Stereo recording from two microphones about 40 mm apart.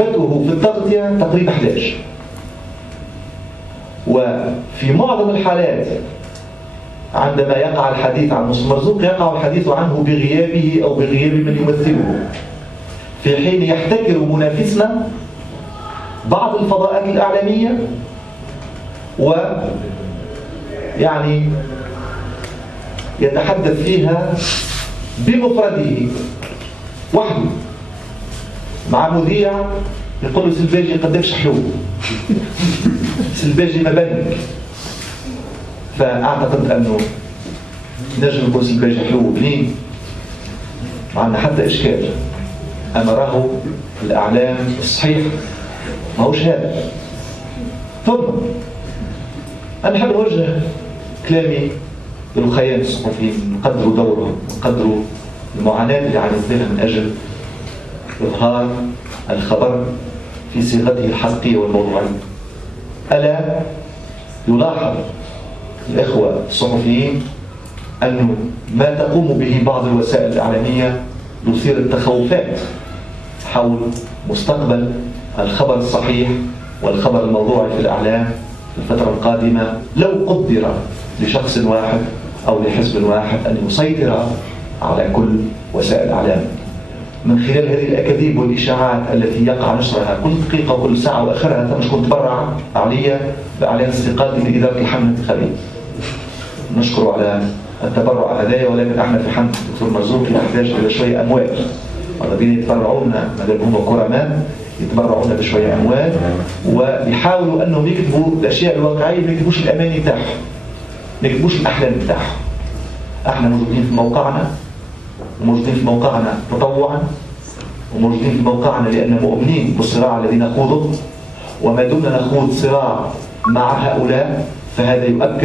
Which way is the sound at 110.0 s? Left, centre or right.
Left.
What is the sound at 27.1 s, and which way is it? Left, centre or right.
A man's voice, left.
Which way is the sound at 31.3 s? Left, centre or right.
Left.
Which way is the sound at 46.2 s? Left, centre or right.
Left.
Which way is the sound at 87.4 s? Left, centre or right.
Left.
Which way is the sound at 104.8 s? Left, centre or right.
Left.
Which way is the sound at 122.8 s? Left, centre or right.
Left.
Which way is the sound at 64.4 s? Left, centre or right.
Left.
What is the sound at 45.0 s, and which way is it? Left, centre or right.
A man's voice, left.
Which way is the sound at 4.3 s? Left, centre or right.
Left.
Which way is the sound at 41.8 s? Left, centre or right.
Left.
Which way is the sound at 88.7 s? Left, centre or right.
Left.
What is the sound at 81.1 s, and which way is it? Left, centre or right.
A man's voice, left.